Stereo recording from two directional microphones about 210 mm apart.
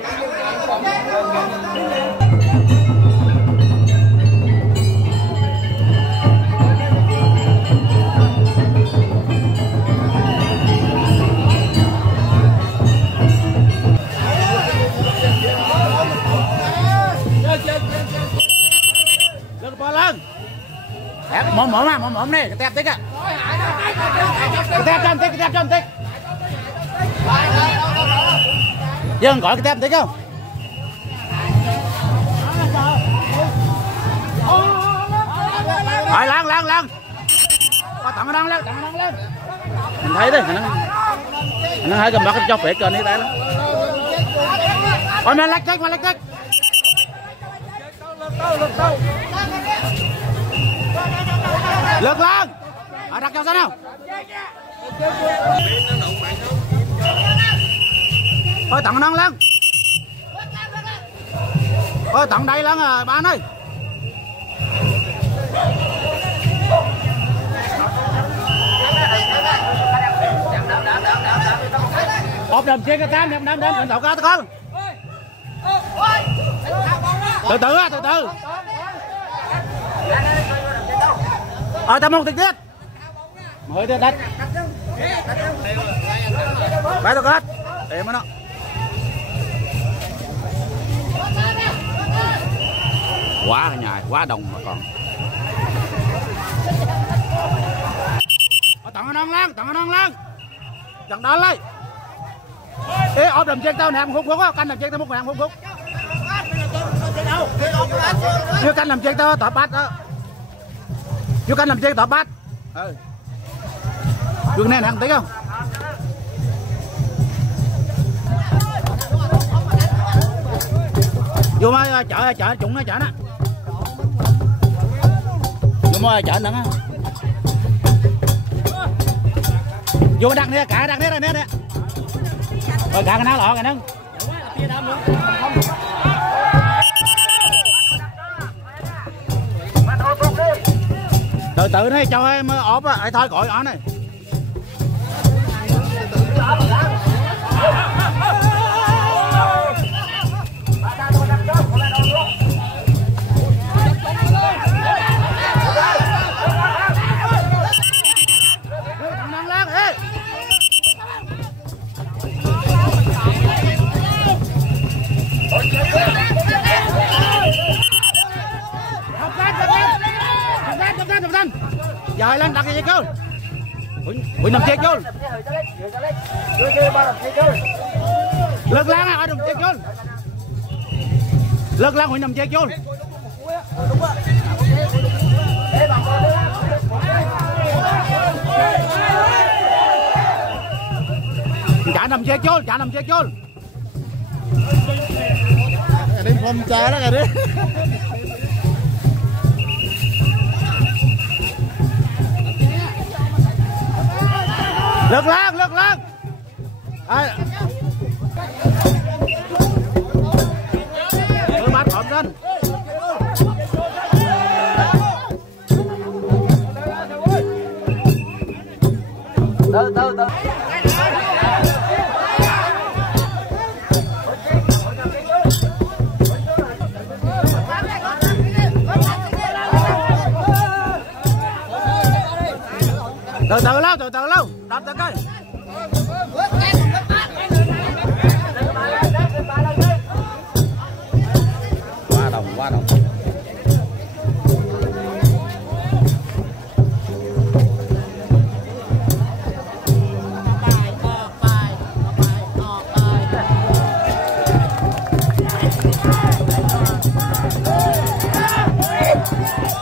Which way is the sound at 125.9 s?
25° left (ahead or behind).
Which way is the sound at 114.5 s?
20° left (ahead or behind).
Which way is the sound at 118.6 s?
5° left (ahead or behind).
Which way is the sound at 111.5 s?
15° left (ahead or behind).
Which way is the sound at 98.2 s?
45° left (ahead or behind).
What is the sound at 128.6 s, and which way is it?
Music, 55° left (ahead or behind).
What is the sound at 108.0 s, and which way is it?
Speech, 15° left (ahead or behind).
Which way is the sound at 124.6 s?
20° right (ahead or behind).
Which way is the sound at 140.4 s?
15° right (ahead or behind).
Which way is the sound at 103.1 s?
20° left (ahead or behind).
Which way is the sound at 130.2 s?
25° left (ahead or behind).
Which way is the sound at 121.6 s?
25° left (ahead or behind).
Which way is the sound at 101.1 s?
20° left (ahead or behind).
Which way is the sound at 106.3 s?
5° left (ahead or behind).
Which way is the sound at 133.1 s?
35° left (ahead or behind).